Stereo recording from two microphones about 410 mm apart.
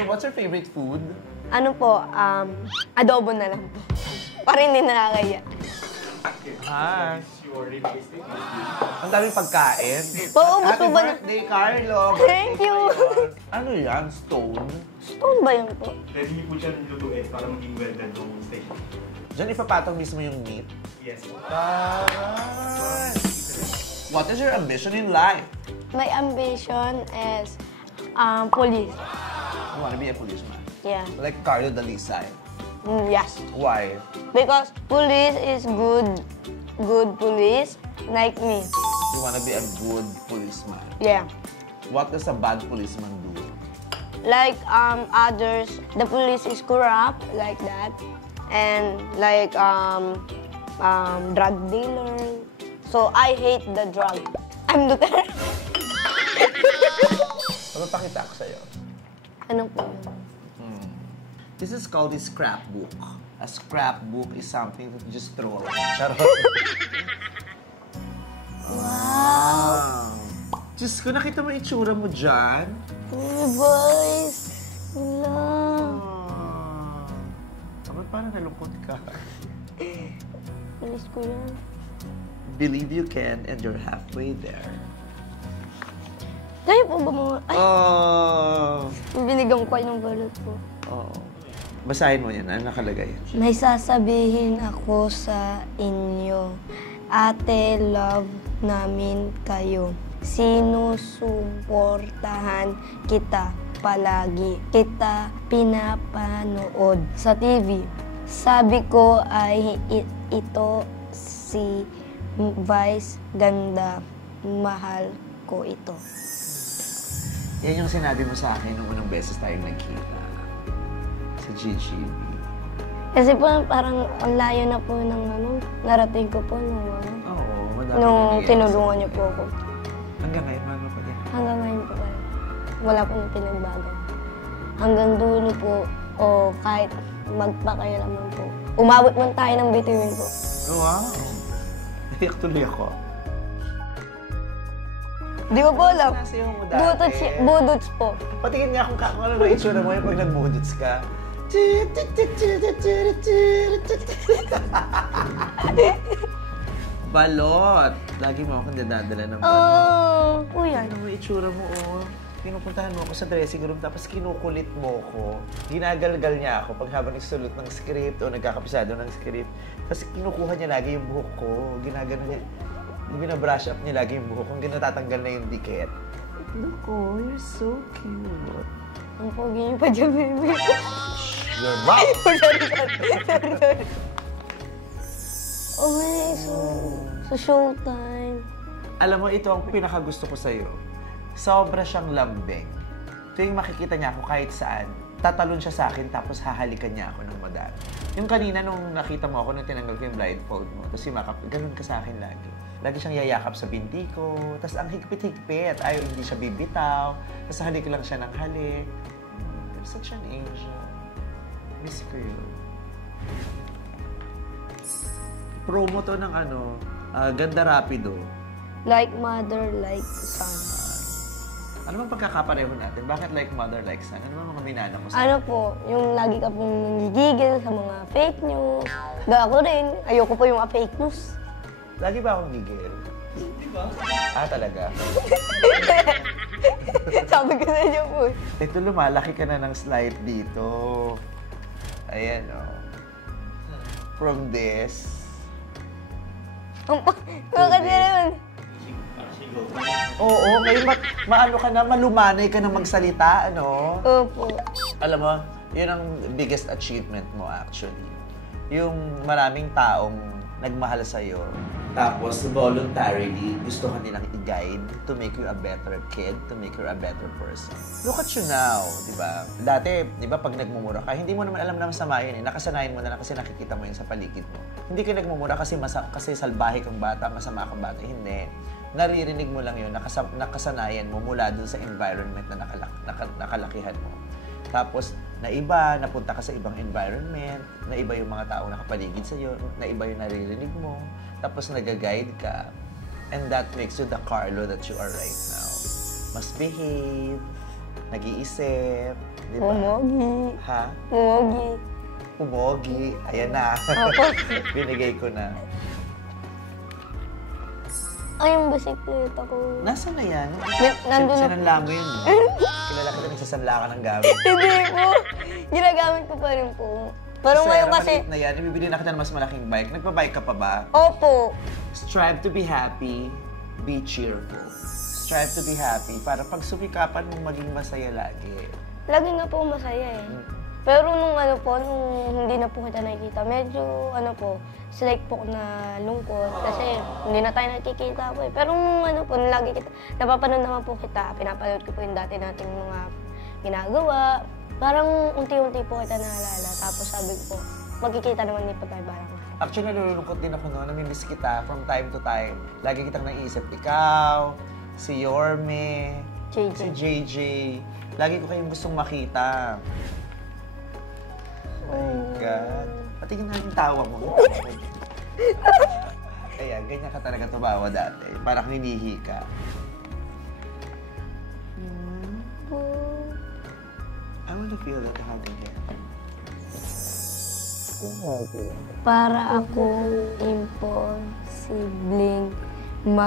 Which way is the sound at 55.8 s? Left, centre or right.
Centre.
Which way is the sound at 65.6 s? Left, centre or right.
Centre.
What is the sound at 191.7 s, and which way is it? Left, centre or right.
Speech, right.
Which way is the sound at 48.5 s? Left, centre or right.
Centre.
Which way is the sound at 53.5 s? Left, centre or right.
Centre.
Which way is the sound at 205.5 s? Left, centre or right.
Right.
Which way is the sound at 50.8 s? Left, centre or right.
Centre.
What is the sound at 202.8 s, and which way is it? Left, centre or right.
Speech, right.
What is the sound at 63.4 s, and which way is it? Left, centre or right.
Speech, right.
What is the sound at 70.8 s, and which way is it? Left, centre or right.
Speech, right.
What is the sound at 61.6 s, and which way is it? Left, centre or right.
Speech, right.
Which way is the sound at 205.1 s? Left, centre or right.
Right.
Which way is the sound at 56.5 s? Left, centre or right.
Centre.